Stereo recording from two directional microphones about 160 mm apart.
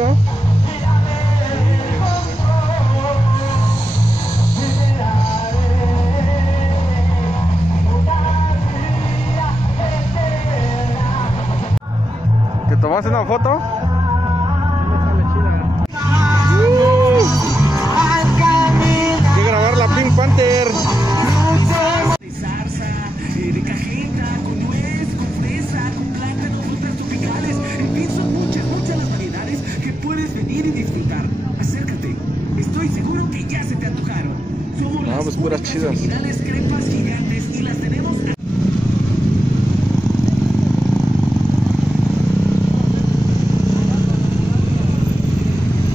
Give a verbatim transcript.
¿Te tomaste una foto? Hay que grabar la Pink Panther. No, pues puras chidas. Crepas gigantes y las tenemos.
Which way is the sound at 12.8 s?
20° left (ahead or behind).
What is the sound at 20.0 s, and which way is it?
Music, 25° right (ahead or behind).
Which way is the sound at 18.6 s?
15° right (ahead or behind).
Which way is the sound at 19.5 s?
30° right (ahead or behind).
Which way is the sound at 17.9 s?
5° right (ahead or behind).